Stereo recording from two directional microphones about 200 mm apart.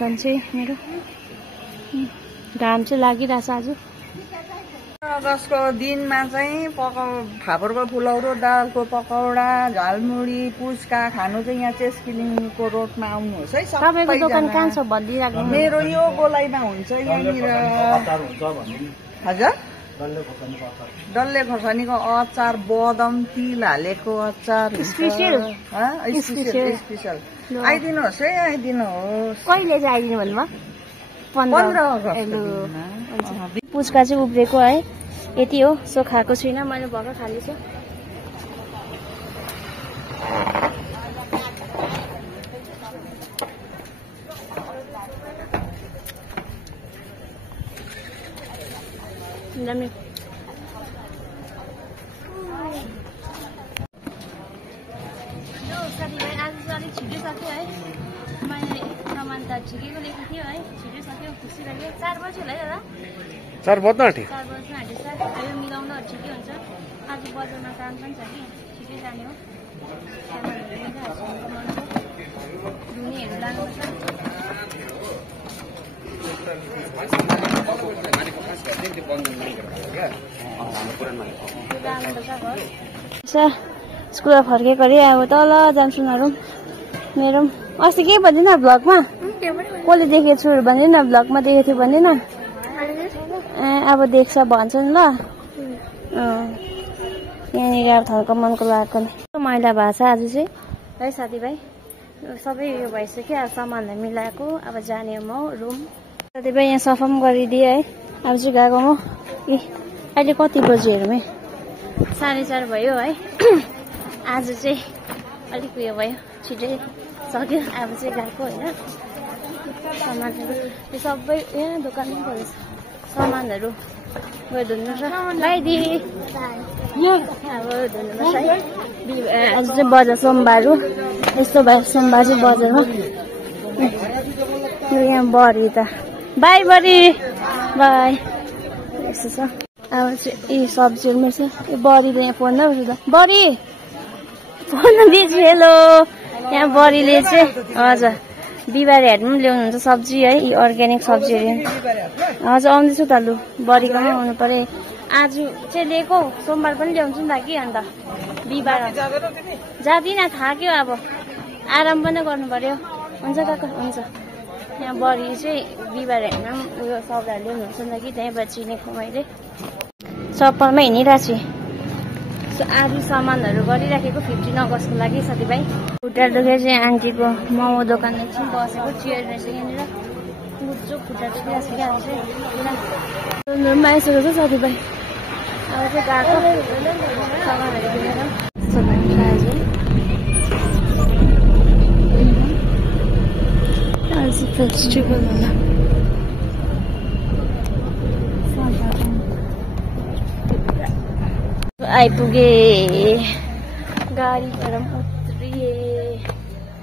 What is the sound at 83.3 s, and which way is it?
Speech, 25° right (ahead or behind).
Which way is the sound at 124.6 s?
Centre (ahead or behind).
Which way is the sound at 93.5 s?
20° right (ahead or behind).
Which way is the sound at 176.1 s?
10° left (ahead or behind).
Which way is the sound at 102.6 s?
5° right (ahead or behind).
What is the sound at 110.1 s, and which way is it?
A woman's voice, 5° right (ahead or behind).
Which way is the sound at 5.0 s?
5° right (ahead or behind).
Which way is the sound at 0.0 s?
15° right (ahead or behind).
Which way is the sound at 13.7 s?
15° right (ahead or behind).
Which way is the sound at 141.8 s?
20° right (ahead or behind).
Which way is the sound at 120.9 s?
Centre (ahead or behind).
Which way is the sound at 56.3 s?
Centre (ahead or behind).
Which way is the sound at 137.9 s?
5° right (ahead or behind).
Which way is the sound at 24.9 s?
10° right (ahead or behind).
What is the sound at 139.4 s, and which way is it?
A woman's voice, 15° left (ahead or behind).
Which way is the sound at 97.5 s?
15° left (ahead or behind).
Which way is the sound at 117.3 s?
Centre (ahead or behind).